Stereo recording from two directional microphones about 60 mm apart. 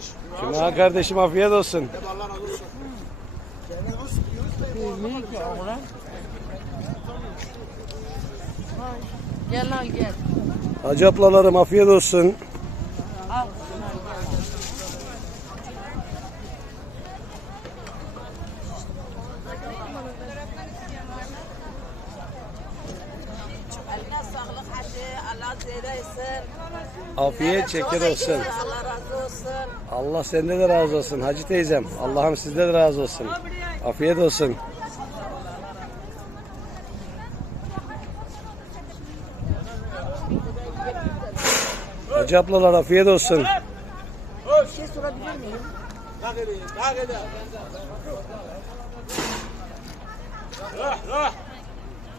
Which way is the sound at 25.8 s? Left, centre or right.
Left.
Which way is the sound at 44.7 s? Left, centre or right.
Left.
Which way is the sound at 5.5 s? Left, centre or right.
Left.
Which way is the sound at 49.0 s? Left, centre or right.
Centre.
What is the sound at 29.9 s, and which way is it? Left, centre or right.
A man's voice, right.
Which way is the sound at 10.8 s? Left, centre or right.
Right.